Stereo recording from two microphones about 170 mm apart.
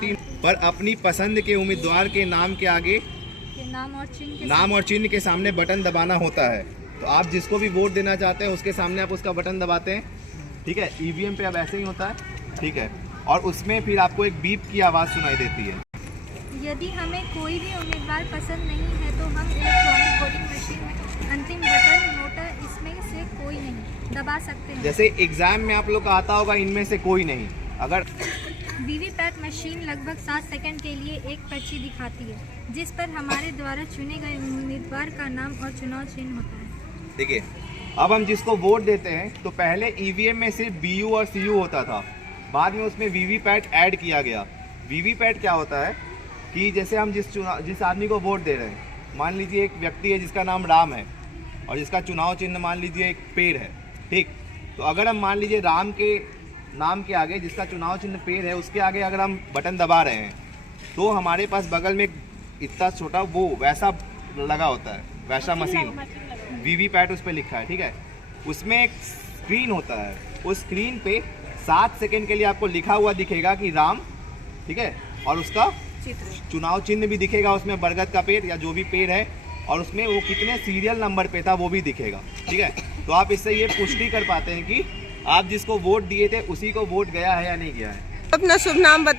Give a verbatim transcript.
पर अपनी पसंद के उम्मीदवार के नाम के आगे नाम और चिन्ह के नाम और चिन्ह के सामने बटन दबाना होता है। तो आप जिसको भी वोट देना चाहते हैं उसके सामने आप उसका बटन दबाते हैं, ठीक है। ईवीएम पे अब ऐसे ही होता है, ठीक है। और उसमें फिर आपको एक बीप की आवाज़ सुनाई देती है। यदि हमें कोई भी उम्मीदवार पसंद नहीं है तो हम इलेक्ट्रॉनिक वोटिंग मशीन में अंतिम बटन नोटा इसमें से कोई नहीं दबा सकते हैं। जैसे एग्जाम में आप लोग का आता होगा इनमें से कोई नहीं। अगर वीवीपैट मशीन लगभग सात सेकंड के लिए एक पर्ची दिखाती है जिस पर हमारे द्वारा चुने गए उम्मीदवार का नाम और चुनाव चिन्ह होता है। देखिए, अब हम जिसको वोट देते हैं तो पहले ईवीएम में सिर्फ बीयू और सीयू होता था, बाद में उसमें वीवीपैट ऐड किया गया। वीवीपैट क्या होता है कि जैसे हम जिस चुनाव जिस आदमी को वोट दे रहे हैं, मान लीजिए एक व्यक्ति है जिसका नाम राम है और जिसका चुनाव चिन्ह मान लीजिए एक पेड़ है, ठीक। तो अगर हम मान लीजिए राम के नाम के आगे जिसका चुनाव चिन्ह पेड़ है उसके आगे अगर हम बटन दबा रहे हैं तो हमारे पास बगल में इतना छोटा वो वैसा लगा होता है, वैसा मशीन वीवीपैट उस पर लिखा है, ठीक है। उसमें एक स्क्रीन होता है, उस स्क्रीन पे सात सेकंड के लिए आपको लिखा हुआ दिखेगा कि राम, ठीक है। और उसका चुनाव चिन्ह भी दिखेगा उसमें, बरगद का पेड़ या जो भी पेड़ है, और उसमें वो कितने सीरियल नंबर पे था वो भी दिखेगा, ठीक है। तो आप इससे ये पुष्टि कर पाते हैं कि आप जिसको वोट दिए थे उसी को वोट गया है या नहीं गया है। अपना शुभ नाम बता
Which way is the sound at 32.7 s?
5° right (ahead or behind).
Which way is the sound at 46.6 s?
30° right (ahead or behind).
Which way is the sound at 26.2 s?
30° right (ahead or behind).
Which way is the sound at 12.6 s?
40° right (ahead or behind).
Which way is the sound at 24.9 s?
75° right (ahead or behind).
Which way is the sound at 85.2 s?
40° right (ahead or behind).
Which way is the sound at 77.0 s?
30° right (ahead or behind).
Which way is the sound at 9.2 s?
60° right (ahead or behind).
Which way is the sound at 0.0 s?
80° right.